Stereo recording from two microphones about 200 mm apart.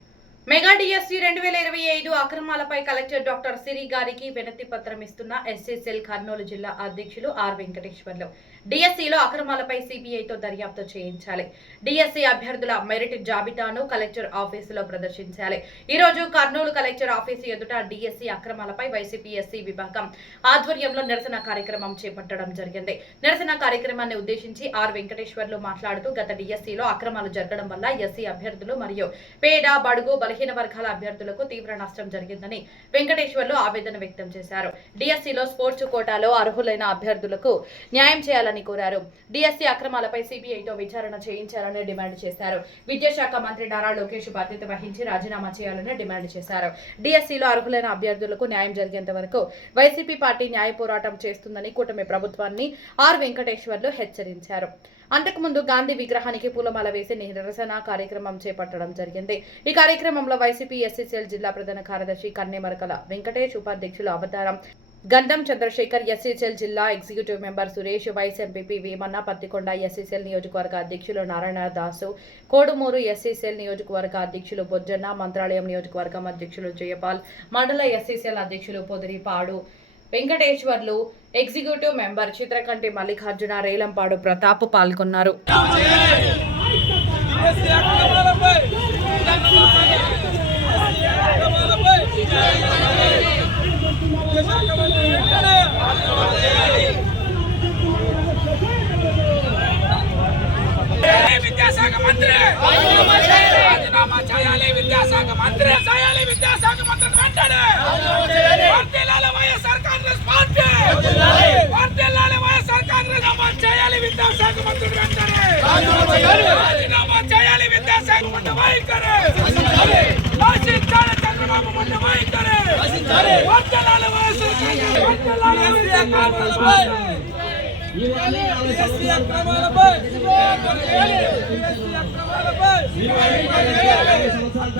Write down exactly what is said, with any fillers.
Mega DSC రెండు వేల ఇరవై ఐదు అక్రమాలపై కలెక్టర్ డాక్టర్ సిరి గారికి వినతి పత్రం ఇస్తున్న ఎస్ఎస్ఎల్ కర్నూలు జిల్లా అధ్యక్షులు ఆర్ వెంకటేశ్వర్లు డిఎస్సిలో అక్రమాలపై సిబిఐతో దర్యాప్తు చేయించాలి. డిఎస్సి అభ్యర్థుల మెరిట్ జాబితాను కలెక్టర్ ఆఫీసులో ప్రదర్శించాలి. ఈ రోజు కర్నూలు కలెక్టర్ ఆఫీసు ఎదుట డిఎస్సి అక్రమాలపై వైసీపీ ఎస్సీ విభాగం ఆధ్వర్యంలో నిరసన కార్యక్రమం చేపట్టడం జరిగింది. నిరసన కార్యక్రమాన్ని ఉద్దేశించి ఆర్ వెంకటేశ్వర్లు మాట్లాడుతూ గత డిఎస్సిలో అక్రమాలు జరగడం వల్ల ఎస్సీ అభ్యర్థులు మరియు పేద బడుగు బలహీన వర్గాల అభ్యర్థులకు తీవ్ర నష్టం జరిగిందని వెంకటేశ్వర్లు ఆవేదన వ్యక్తం చేశారు. డిఎస్సిలో స్పోర్ట్స్ కోటాలో అర్హులైన అభ్యర్థులకు న్యాయం చేయాలని కోరారు. డిఎస్సి అక్రమాలపై సిబిఐతో విచారణ చేయించాలని డిమాండ్ చేశారు. విద్యాశాఖ మంత్రి నారా లోకేష్ బాధ్యత వహించి రాజీనామా చేయాలని డిమాండ్ చేశారు. డిఎస్సిలో అర్హులైన అభ్యర్థులకు న్యాయం జరిగేంత వరకు వైసీపీ పార్టీ న్యాయ పోరాటం చేస్తుందని కూటమి ప్రభుత్వాన్ని ఆర్ వెంకటేశ్వర్లు హెచ్చరించారు. అంతకుముందు గాంధీ విగ్రహానికి పూలమాల వేసి నిరసన కార్యక్రమం చేపట్టడం జరిగింది. ఈ కార్యక్రమంలో వైసీపీ ఎస్సీసీఎల్ జిల్లా ప్రధాన కార్యదర్శి కన్నెమరకల వెంకటేష్, ఉపాధ్యక్షులు అవతారం గంధం చంద్రశేఖర్, ఎస్సీసీఎల్ జిల్లా executive member Suresh, vice MPP Vemanna, Pattikonda SCCL నియోజకవర్గ అధ్యక్షులు నారాయణ దాసు, కోడుమూరు ఎస్సీసీఎల్ నియోజకవర్గ అధ్యక్షులు బొజ్జన్న, మంత్రాలయం నియోజకవర్గం అధ్యక్షులు జయపాల్, మండల ఎస్సీసీఎల్ అధ్యక్షులు పొదిరిపాడు వెంకటేశ్వర్లు, ఎగ్జిక్యూటివ్ మెంబర్ చిత్రకంటి మల్లికార్జున, రేలంపాడు ప్రతాప్ పాల్గొన్నారు. విద్యాశాఖ మంత్రి రాజీనామా చేయాలి. విద్యాశాఖ మంత్రి చేయాలి. విద్యాశాఖ మంత్రి వెంటనే వర్ధిల్లాలి వైఎస్ఆర్ కాంగ్రెస్ పార్టీ. వర్ధిల్లాలి వైఎస్ఆర్ కాంగ్రెస్ చేయాలి. విద్యాశాఖ మంత్రి వెంటనే రాజీనామా చేయాలి. విద్యాశాఖ మంత్రి వైఖరి చంద్రబాబు మంత్రి వైఖరి వర్ధిల్లాలి వైఎస్ఆర్ కాంగ్రెస్.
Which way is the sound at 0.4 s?
Centre (ahead or behind).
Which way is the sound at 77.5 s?
25° right (ahead or behind).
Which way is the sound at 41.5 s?
20° right (ahead or behind).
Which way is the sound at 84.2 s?
55° right (ahead or behind).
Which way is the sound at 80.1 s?
30° right (ahead or behind).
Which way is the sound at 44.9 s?
10° right (ahead or behind).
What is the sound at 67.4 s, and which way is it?
A woman's voice, 15° right (ahead or behind).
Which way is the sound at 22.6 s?
Centre (ahead or behind).